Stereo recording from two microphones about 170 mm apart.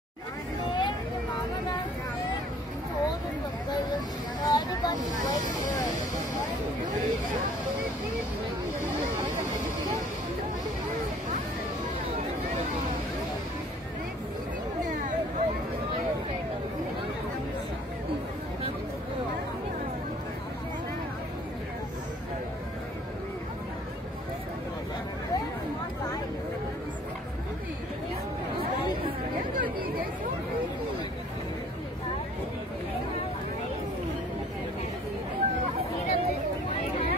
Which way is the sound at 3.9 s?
25° left (ahead or behind).